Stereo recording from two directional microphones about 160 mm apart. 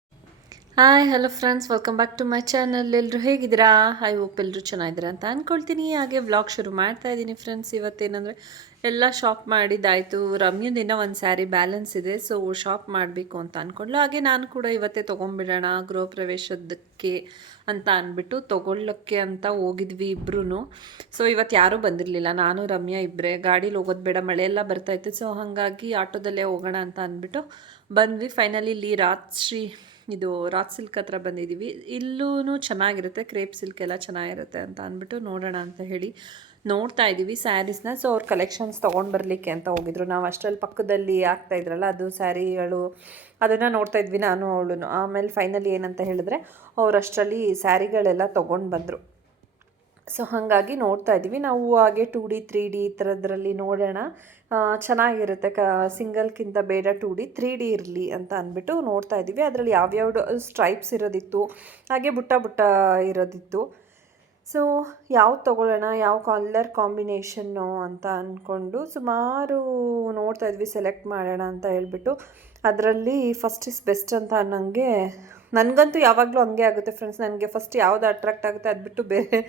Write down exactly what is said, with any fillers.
Hi hello friends, welcome back to my channel. ಎಲ್ಲರೂ ಹೇಗಿದ್ದೀರಾ? I hope ಎಲ್ಲರೂ ಚೆನ್ನಾಗಿದ್ದೀರಾ ಅಂತ ಅಂದ್ಕೊಳ್ತೀನಿ. ಹಾಗೆ ವ್ಲಾಗ್ ಶುರು ಮಾಡ್ತಾ ಇದ್ದೀನಿ ಫ್ರೆಂಡ್ಸ್. ಇವತ್ತೇನೆಂದರೆ ಎಲ್ಲ ಶಾಪ್ ಮಾಡಿದ್ದಾಯಿತು. ರಮ್ಯದಿನ ಒಂದು ಸ್ಯಾರಿ ಬ್ಯಾಲೆನ್ಸ್ ಇದೆ, ಸೊ ಶಾಪ್ ಮಾಡಬೇಕು ಅಂತ ಅಂದ್ಕೊಂಡ್ಲು. ಹಾಗೆ ನಾನು ಕೂಡ ಇವತ್ತೇ ತೊಗೊಂಡ್ಬಿಡೋಣ ಗೃಹ ಪ್ರವೇಶದಕ್ಕೆ ಅಂತ ಅಂದ್ಬಿಟ್ಟು ತೊಗೊಳ್ಳೋಕ್ಕೆ ಅಂತ ಹೋಗಿದ್ವಿ ಇಬ್ಬರೂ. ಸೊ ಇವತ್ತು ಯಾರೂ ಬಂದಿರಲಿಲ್ಲ, ನಾನು ರಮ್ಯಾ ಇಬ್ಬರೇ. ಗಾಡೀಲಿ ಹೋಗೋದು ಬೇಡ, ಮಳೆಯೆಲ್ಲ ಬರ್ತಾಯಿತ್ತು. ಸೊ ಹಾಗಾಗಿ ಆಟೋದಲ್ಲೇ ಹೋಗೋಣ ಅಂತ ಅಂದ್ಬಿಟ್ಟು ಬಂದ್ವಿ. ಫೈನಲಿ ಇಲ್ಲಿ ರಾತ್ಶ್ರೀ ಇದು ರಾತ್ ಸಿಲ್ಕ್ ಹತ್ರ ಬಂದಿದ್ದೀವಿ. ಇಲ್ಲೂ ಚೆನ್ನಾಗಿರುತ್ತೆ, ಕ್ರೇಪ್ ಸಿಲ್ಕ್ ಎಲ್ಲ ಚೆನ್ನಾಗಿರುತ್ತೆ ಅಂತ ಅಂದ್ಬಿಟ್ಟು ನೋಡೋಣ ಅಂತ ಹೇಳಿ ನೋಡ್ತಾ ಇದ್ದೀವಿ ಸ್ಯಾರೀಸ್ನ. ಸೊ ಅವ್ರು ಕಲೆಕ್ಷನ್ಸ್ ತೊಗೊಂಡು ಬರಲಿಕ್ಕೆ ಅಂತ ಹೋಗಿದ್ರು. ನಾವು ಅಷ್ಟರಲ್ಲಿ ಪಕ್ಕದಲ್ಲಿ ಆಗ್ತಾಯಿದ್ರಲ್ಲ ಅದು ಸ್ಯಾರಿಗಳು, ಅದನ್ನು ನೋಡ್ತಾ ಇದ್ವಿ ನಾನು ಅವಳು. ಆಮೇಲೆ ಫೈನಲಿ ಏನಂತ ಹೇಳಿದ್ರೆ ಅವ್ರು ಅಷ್ಟರಲ್ಲಿ ಸ್ಯಾರಿಗಳೆಲ್ಲ ತೊಗೊಂಡು ಬಂದರು. ಸೊ ಹಾಗಾಗಿ ನೋಡ್ತಾ ಇದ್ದೀವಿ ನಾವು. ಹಾಗೆ ಟೂ ಡಿ ತ್ರೀ ಡಿ ಈ ಥರದ್ರಲ್ಲಿ ನೋಡೋಣ, ಚೆನ್ನಾಗಿರುತ್ತೆ. ಕ ಸಿಂಗಲ್ಗಿಂತ ಬೇಡ ಟೂ ಡಿ ತ್ರೀ ಡಿ ಇರಲಿ ಅಂತ ಅಂದ್ಬಿಟ್ಟು ನೋಡ್ತಾ ಇದ್ದೀವಿ. ಅದರಲ್ಲಿ ಯಾವ್ಯಾವ ಸ್ಟ್ರೈಪ್ಸ್ ಇರೋದಿತ್ತು, ಹಾಗೆ ಬುಟ್ಟ ಬುಟ್ಟ ಇರೋದಿತ್ತು. ಸೊ ಯಾವ್ದು ತೊಗೊಳ್ಳೋಣ, ಯಾವ ಕಲರ್ ಕಾಂಬಿನೇಷನ್ನು ಅಂತ ಅಂದ್ಕೊಂಡು ಸುಮಾರು ನೋಡ್ತಾ ಇದ್ವಿ, ಸೆಲೆಕ್ಟ್ ಮಾಡೋಣ ಅಂತ ಹೇಳ್ಬಿಟ್ಟು. ಅದರಲ್ಲಿ ಫಸ್ಟ್ ಇಸ್ ಬೆಸ್ಟ್ ಅಂತ ನನಗೆ ನನಗಂತೂ ಯಾವಾಗಲೂ ಹಂಗೆ ಆಗುತ್ತೆ ಫ್ರೆಂಡ್ಸ್. ನನಗೆ ಫಸ್ಟ್ ಯಾವುದು ಅಟ್ರಾಕ್ಟ್ ಆಗುತ್ತೆ ಅದು ಬಿಟ್ಟು ಬೇರೆ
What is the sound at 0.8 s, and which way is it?
A woman's voice, 25° right (ahead or behind).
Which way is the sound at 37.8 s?
10° right (ahead or behind).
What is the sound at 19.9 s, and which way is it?
A woman's voice, 35° right (ahead or behind).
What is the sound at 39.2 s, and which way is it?
A woman's voice, 10° right (ahead or behind).